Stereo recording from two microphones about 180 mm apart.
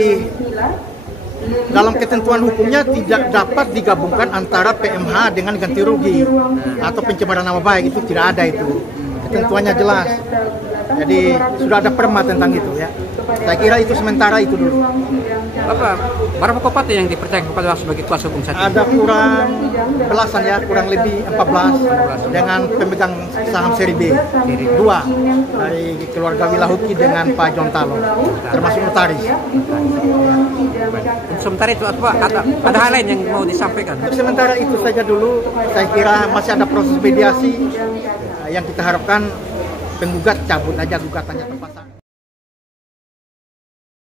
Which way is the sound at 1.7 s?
Centre (ahead or behind).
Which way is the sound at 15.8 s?
10° right (ahead or behind).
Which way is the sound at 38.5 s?
5° left (ahead or behind).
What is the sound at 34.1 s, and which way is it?
A man's voice, 10° left (ahead or behind).